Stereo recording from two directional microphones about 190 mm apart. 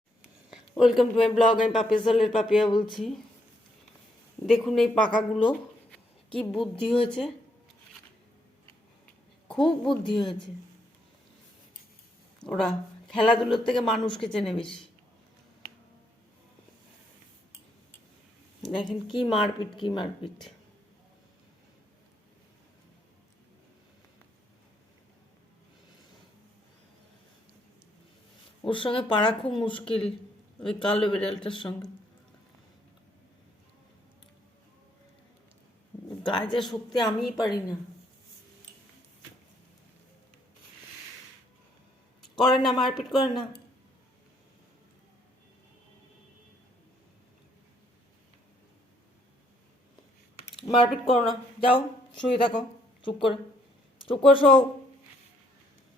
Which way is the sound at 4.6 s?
Centre (ahead or behind).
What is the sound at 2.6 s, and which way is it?
Speech, 25° left (ahead or behind).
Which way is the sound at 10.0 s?
25° left (ahead or behind).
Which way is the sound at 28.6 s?
25° left (ahead or behind).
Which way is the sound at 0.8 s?
Centre (ahead or behind).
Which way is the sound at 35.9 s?
10° left (ahead or behind).